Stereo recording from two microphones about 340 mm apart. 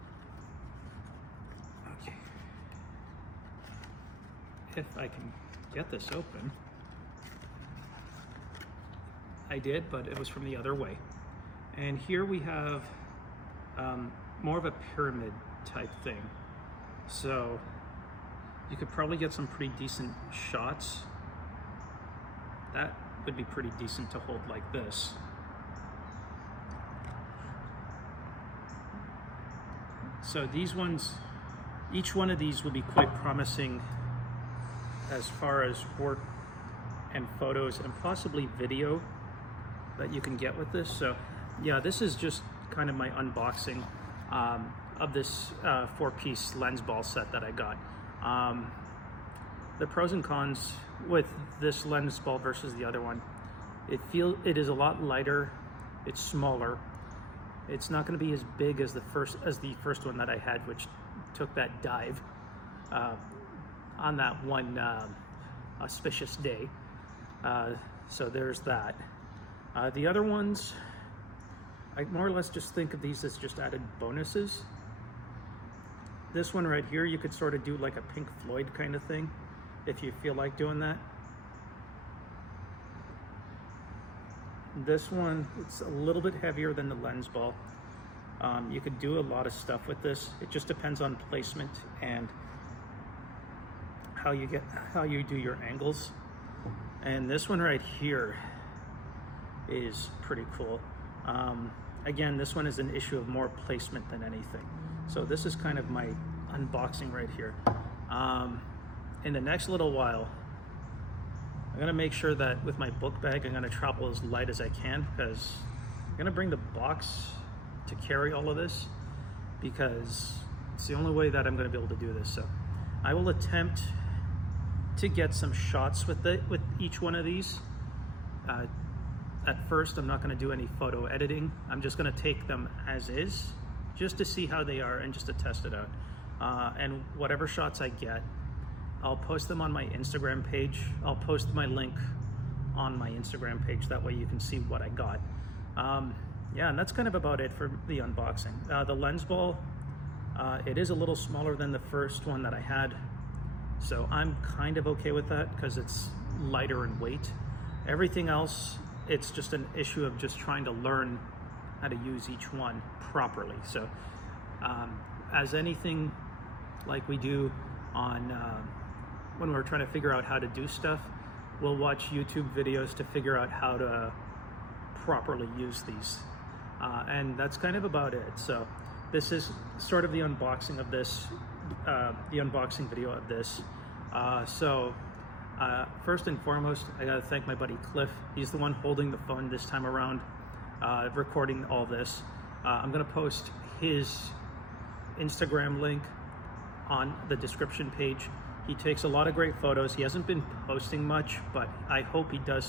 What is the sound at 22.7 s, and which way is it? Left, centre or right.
Speech, centre.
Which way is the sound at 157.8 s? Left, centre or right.
Centre.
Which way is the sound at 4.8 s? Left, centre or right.
Centre.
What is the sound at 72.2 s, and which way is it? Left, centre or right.
Speech, centre.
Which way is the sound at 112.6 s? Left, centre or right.
Centre.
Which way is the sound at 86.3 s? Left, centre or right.
Centre.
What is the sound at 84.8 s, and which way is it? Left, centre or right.
Speech, centre.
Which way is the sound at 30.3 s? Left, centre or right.
Centre.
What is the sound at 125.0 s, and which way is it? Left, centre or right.
Speech, centre.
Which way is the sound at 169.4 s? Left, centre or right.
Centre.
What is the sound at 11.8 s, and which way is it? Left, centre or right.
Speech, centre.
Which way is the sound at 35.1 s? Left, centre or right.
Centre.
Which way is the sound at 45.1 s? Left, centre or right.
Centre.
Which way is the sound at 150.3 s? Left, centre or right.
Centre.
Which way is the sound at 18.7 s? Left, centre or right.
Centre.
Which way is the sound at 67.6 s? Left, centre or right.
Centre.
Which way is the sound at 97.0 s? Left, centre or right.
Centre.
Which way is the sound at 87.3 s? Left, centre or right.
Left.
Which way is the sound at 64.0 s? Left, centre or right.
Centre.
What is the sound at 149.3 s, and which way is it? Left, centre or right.
Speech, left.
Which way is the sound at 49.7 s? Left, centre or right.
Centre.